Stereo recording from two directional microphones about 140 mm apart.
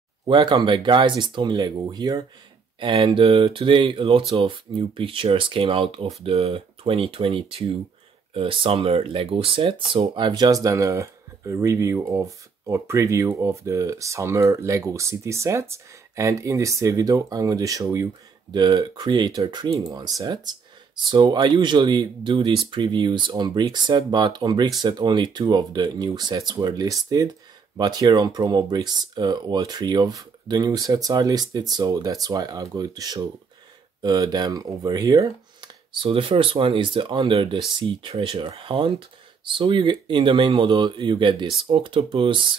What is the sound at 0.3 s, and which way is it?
Speech, 35° right (ahead or behind).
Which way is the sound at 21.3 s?
35° right (ahead or behind).